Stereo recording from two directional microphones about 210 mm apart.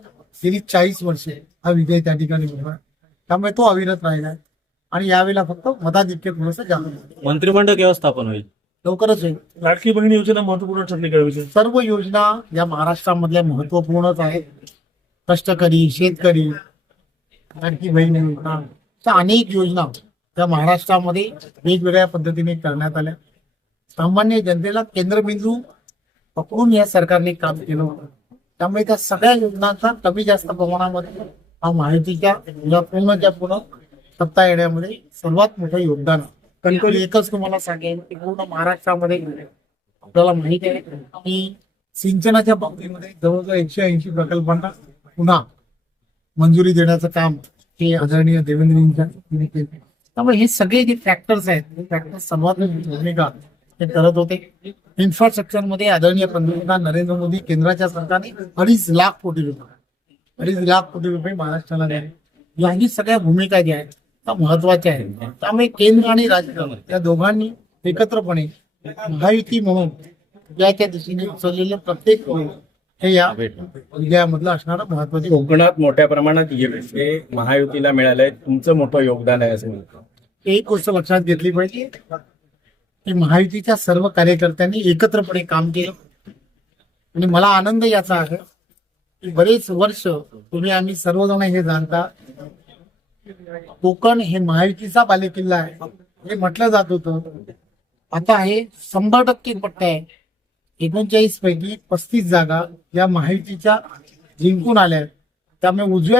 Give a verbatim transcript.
गेली चाळीस वर्षे हा विजय त्या ठिकाणी मिळाला, त्यामुळे तो अविरत राहिला आणि यावेळेला फक्त मताधिक्य थोडंसं जास्त. मंत्रिमंडळ व्यवस्थापन होईल लवकरच होईल. लाडकी बहीण योजना महत्वपूर्ण ठरली का? सर्व योजना या महाराष्ट्रामधल्या महत्वपूर्णच आहेत. कष्टकरी, शेतकरी, लाडकी बहीण योजना, अशा अनेक योजना त्या महाराष्ट्रामध्ये वेगवेगळ्या पद्धतीने करण्यात आल्या. सामान्य जनतेला केंद्रबिंदू पकडून या सरकारने काम केलं होतं, त्यामुळे त्या सगळ्या योजनांचा कमी जास्त प्रमाणामध्ये हा माहितीच्या पूर्णच्या पूर्ण सत्ता येण्यामध्ये सर्वात मोठं योगदान आहे. कणकवली एकच तुम्हाला सांगेन की पूर्ण महाराष्ट्रामध्ये आपल्याला माहिती आहे की सिंचनाच्या बाबतीमध्ये जवळजवळ एकशे ऐंशी प्रकल्पांना पुन्हा मंजुरी देण्याचं काम हे आदरणीय देवेंद्रजींच्या केलं. त्यामुळे हे सगळे जे फॅक्टर्स आहेत हे फॅक्टर्स सर्वात मोठी भूमिका ते करत होते. इन्फ्रास्ट्रक्चर मध्ये आदरणीय पंतप्रधान नरेंद्र मोदी केंद्राच्या सरकारने अडीच लाख कोटी रुपये अडीच लाख कोटी रुपये महाराष्ट्राला द्यावे. याही सगळ्या भूमिका ज्या आहेत त्या महत्वाच्या आहेत. त्यामुळे केंद्र आणि राज्य या दोघांनी एकत्रपणे महायुती म्हणून याच्या दिशेने उचललेलं प्रत्येक हे या विजयामधलं असणारं महत्वाचं. कोकणात मोठ्या प्रमाणात हे महायुतीला मिळालंय, तुमचं मोठं योगदान आहे असं म्हणतो. एक गोष्ट लक्षात घेतली पाहिजे की महायुतीच्या सर्व कार्यकर्त्यांनी एकत्रपणे काम केलं आणि मला आनंद याचा आहे की बरेच वर्ष तुम्ही आम्ही सर्वजण हे जाणता कोकण हे महायुतीचा बालेकिल्ला आहे हे म्हटलं जात होतं. आता हे शंभर टक्के पट्टा आहे. एकोणचाळीस पैकी पस्तीस जागा या महायुतीच्या जिंकून आल्या. त्यामुळे उजव्या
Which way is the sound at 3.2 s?
Centre (ahead or behind).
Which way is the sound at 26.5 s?
Centre (ahead or behind).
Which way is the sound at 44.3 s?
5° left (ahead or behind).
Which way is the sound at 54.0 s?
5° left (ahead or behind).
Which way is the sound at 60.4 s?
Centre (ahead or behind).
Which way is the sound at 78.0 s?
40° left (ahead or behind).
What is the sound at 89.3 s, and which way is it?
A woman's voice, 5° left (ahead or behind).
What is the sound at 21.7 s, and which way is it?
A man's voice, 5° left (ahead or behind).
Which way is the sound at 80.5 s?
Centre (ahead or behind).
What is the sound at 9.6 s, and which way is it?
Speech, 25° right (ahead or behind).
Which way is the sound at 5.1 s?
5° left (ahead or behind).